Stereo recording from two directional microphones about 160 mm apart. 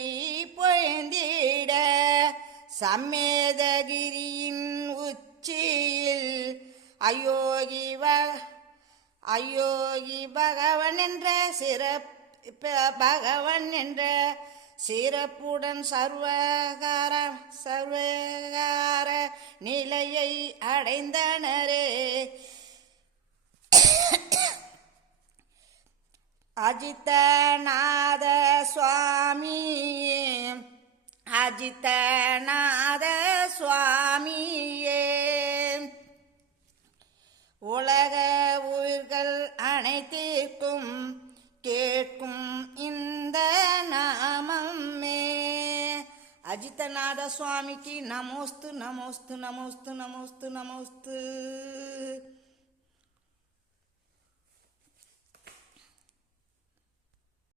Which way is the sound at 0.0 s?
25° right (ahead or behind).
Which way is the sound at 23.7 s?
25° right (ahead or behind).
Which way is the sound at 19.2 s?
25° right (ahead or behind).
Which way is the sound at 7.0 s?
20° right (ahead or behind).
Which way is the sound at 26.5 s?
20° right (ahead or behind).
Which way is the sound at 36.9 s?
25° right (ahead or behind).